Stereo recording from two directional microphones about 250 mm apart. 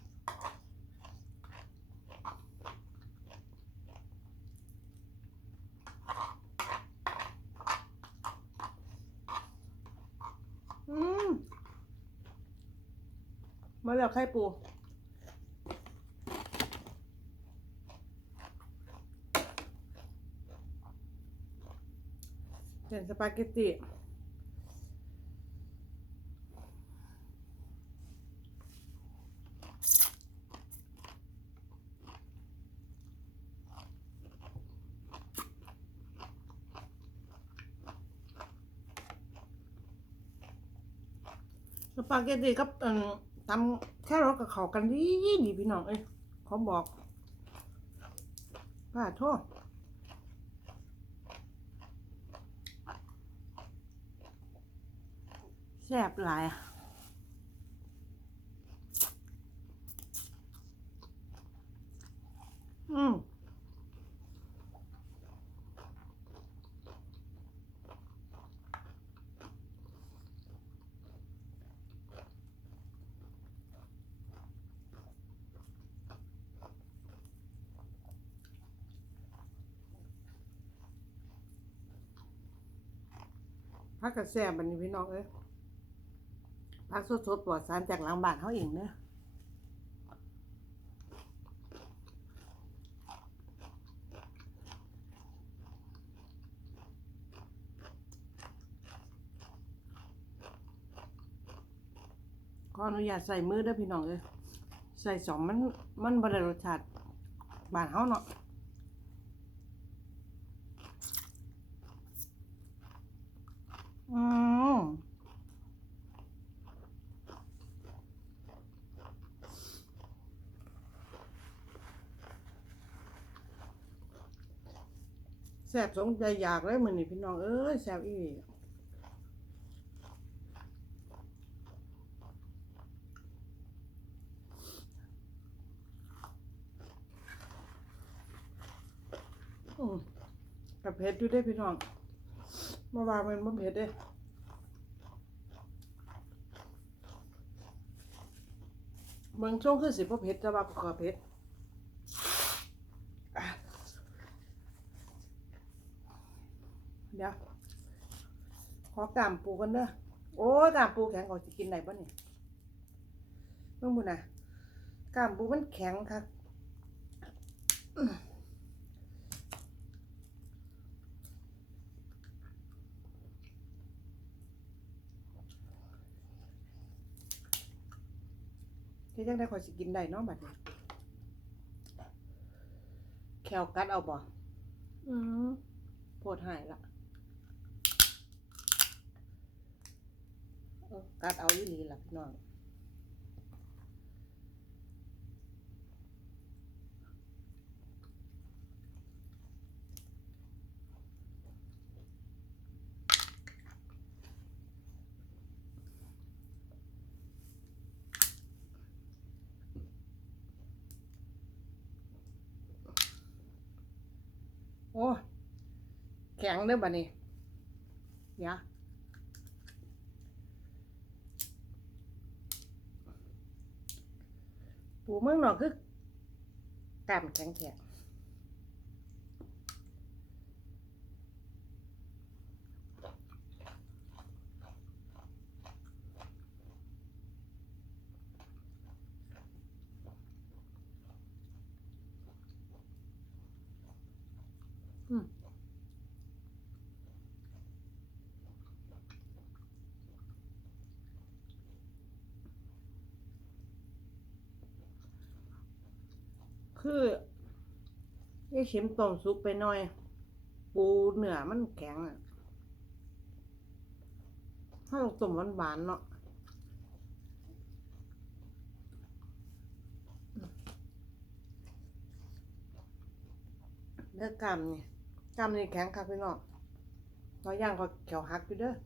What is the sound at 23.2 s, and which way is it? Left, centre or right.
Speech, centre.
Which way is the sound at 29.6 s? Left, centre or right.
Centre.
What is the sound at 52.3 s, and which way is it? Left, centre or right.
Biting, centre.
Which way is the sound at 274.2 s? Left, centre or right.
Centre.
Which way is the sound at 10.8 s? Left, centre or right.
Centre.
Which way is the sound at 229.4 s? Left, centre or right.
Centre.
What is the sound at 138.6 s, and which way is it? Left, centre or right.
Dog, centre.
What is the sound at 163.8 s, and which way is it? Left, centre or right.
Speech, centre.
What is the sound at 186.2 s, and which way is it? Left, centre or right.
Speech, centre.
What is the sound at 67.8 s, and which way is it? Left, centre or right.
Biting, centre.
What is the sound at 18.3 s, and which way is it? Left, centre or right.
Dog, centre.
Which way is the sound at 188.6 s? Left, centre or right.
Centre.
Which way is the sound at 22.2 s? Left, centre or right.
Centre.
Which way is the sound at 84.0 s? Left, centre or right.
Centre.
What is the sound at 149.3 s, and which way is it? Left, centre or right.
Speech, centre.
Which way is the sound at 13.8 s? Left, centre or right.
Centre.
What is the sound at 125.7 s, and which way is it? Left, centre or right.
A woman's voice, centre.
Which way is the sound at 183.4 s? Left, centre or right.
Centre.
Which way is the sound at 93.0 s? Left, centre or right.
Centre.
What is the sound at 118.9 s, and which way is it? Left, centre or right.
Dog, centre.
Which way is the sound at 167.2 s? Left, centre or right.
Centre.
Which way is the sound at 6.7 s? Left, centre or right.
Centre.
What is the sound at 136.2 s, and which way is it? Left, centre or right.
Biting, centre.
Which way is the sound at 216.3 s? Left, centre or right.
Centre.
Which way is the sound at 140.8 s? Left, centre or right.
Centre.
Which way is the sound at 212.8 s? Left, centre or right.
Centre.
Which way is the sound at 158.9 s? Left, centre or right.
Centre.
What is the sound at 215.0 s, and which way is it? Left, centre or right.
Speech, centre.